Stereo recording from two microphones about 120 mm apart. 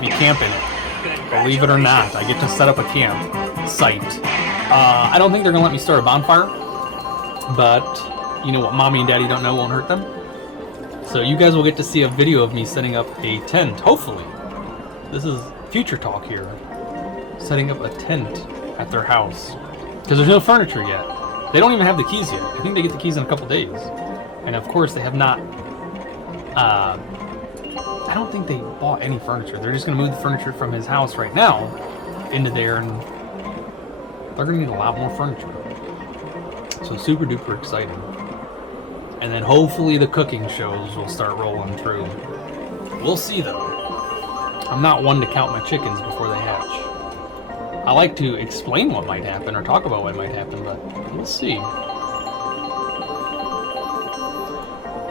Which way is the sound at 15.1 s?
50° left (ahead or behind).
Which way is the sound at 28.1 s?
45° left (ahead or behind).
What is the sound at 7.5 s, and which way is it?
Speech, 55° left (ahead or behind).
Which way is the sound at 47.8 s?
50° left (ahead or behind).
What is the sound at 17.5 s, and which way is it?
Speech, 40° left (ahead or behind).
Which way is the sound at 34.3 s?
50° left (ahead or behind).